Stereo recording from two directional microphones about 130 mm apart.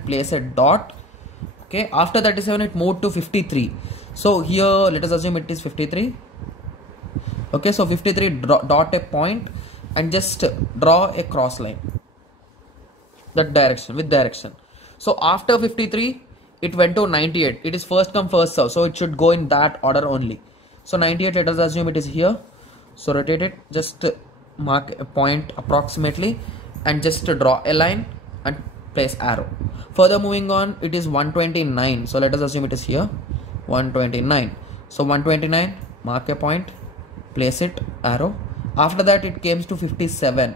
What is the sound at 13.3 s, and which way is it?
Speech, 50° left (ahead or behind).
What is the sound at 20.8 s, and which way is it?
Speech, 50° left (ahead or behind).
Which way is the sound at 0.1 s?
55° left (ahead or behind).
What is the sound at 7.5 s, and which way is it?
Speech, 55° left (ahead or behind).